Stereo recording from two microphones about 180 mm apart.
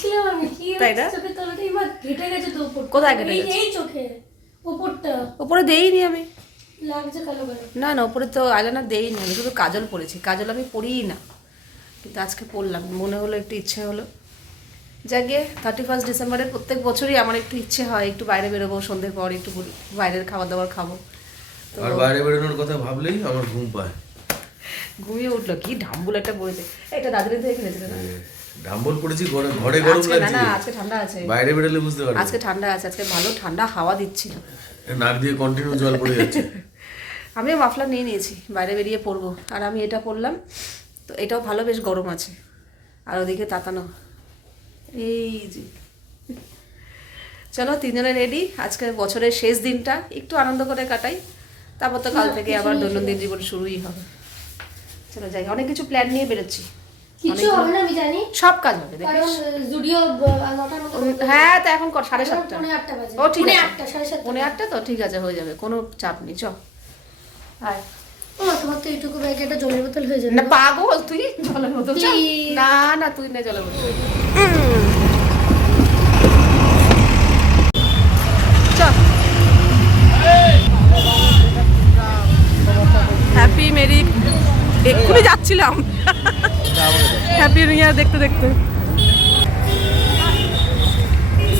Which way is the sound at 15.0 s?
5° left (ahead or behind).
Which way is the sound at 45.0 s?
15° left (ahead or behind).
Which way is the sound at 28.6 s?
15° right (ahead or behind).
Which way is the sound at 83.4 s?
10° right (ahead or behind).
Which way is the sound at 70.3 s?
10° left (ahead or behind).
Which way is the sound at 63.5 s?
50° right (ahead or behind).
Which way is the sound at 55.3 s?
Centre (ahead or behind).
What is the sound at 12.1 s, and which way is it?
Speech, 5° left (ahead or behind).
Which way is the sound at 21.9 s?
15° right (ahead or behind).